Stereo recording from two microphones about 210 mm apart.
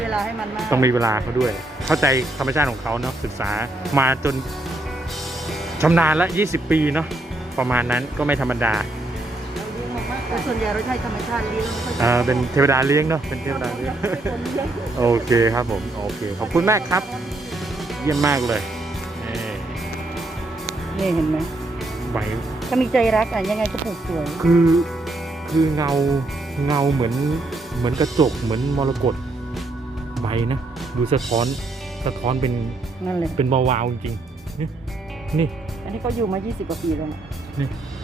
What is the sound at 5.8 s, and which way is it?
Speech, 10° right (ahead or behind).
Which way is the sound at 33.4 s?
30° right (ahead or behind).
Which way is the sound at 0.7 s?
15° right (ahead or behind).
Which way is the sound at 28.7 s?
15° right (ahead or behind).